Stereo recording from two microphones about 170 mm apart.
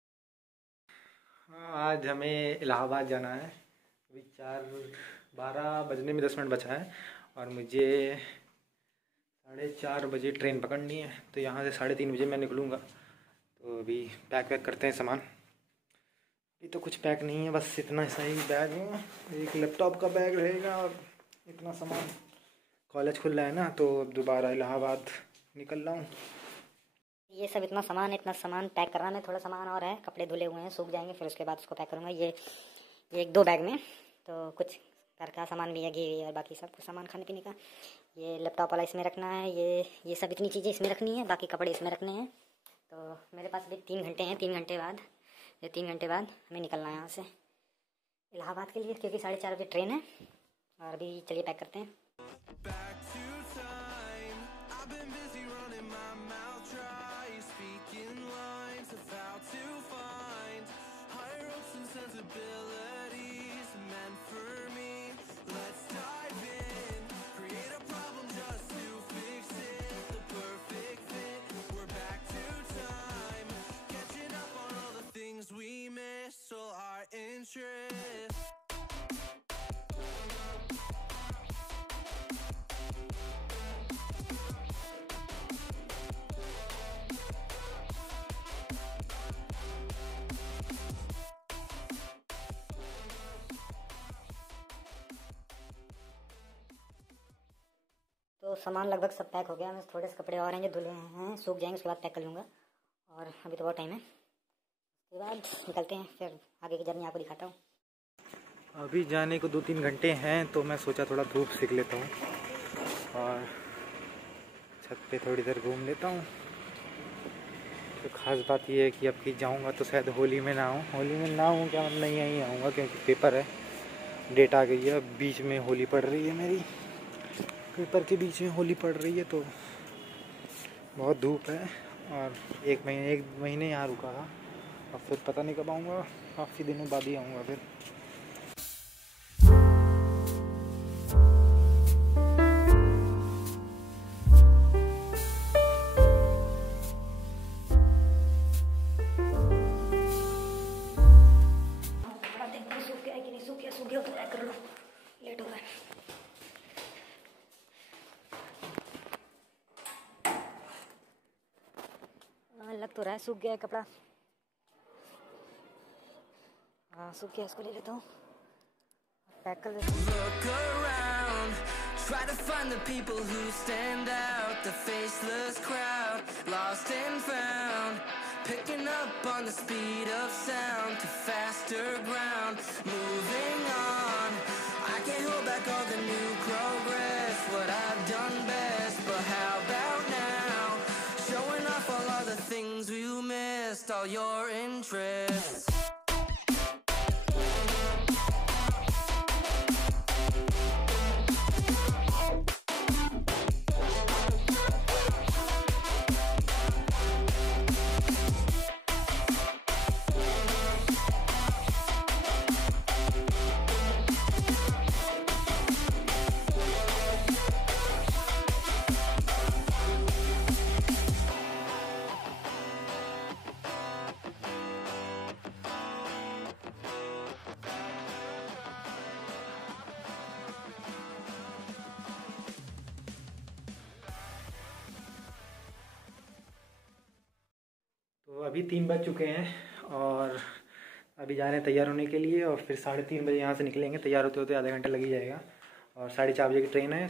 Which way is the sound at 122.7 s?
Centre (ahead or behind).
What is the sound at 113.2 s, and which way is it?
Air conditioning, 5° left (ahead or behind).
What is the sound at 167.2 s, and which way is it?
Speech, 20° left (ahead or behind).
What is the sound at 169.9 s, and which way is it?
Music, centre (ahead or behind).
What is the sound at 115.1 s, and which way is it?
Speech, 10° left (ahead or behind).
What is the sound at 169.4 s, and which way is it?
Speech, 15° left (ahead or behind).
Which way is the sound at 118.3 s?
5° left (ahead or behind).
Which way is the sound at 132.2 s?
5° right (ahead or behind).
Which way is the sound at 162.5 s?
Centre (ahead or behind).